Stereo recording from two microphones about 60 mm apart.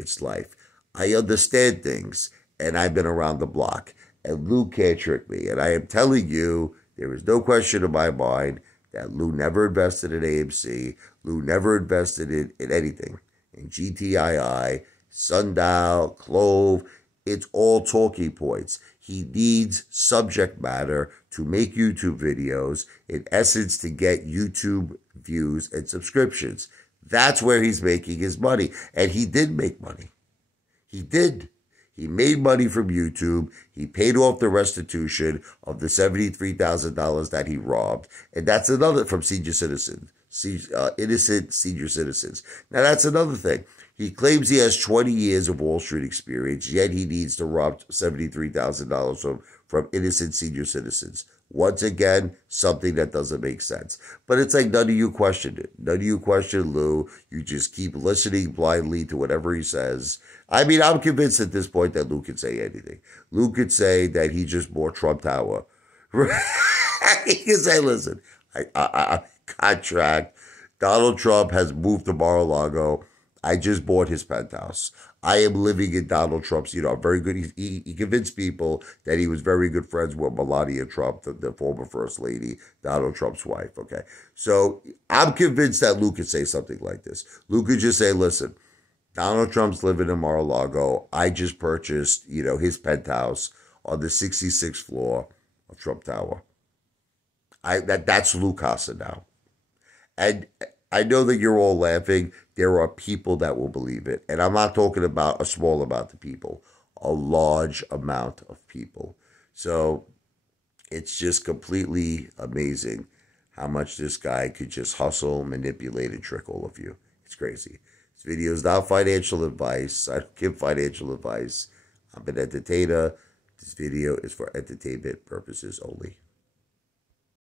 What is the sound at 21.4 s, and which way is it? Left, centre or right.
Speech, right.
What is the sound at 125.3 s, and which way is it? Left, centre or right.
Speech, centre.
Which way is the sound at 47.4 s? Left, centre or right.
Right.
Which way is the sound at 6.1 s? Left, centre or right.
Centre.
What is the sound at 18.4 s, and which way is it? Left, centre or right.
Speech, centre.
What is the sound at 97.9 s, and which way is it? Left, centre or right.
Speech, right.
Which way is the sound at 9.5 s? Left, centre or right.
Right.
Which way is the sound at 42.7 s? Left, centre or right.
Right.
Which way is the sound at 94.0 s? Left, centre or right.
Centre.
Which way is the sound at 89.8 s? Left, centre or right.
Right.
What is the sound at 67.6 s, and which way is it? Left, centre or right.
Speech, centre.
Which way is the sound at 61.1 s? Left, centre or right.
Right.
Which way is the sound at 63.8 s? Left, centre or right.
Right.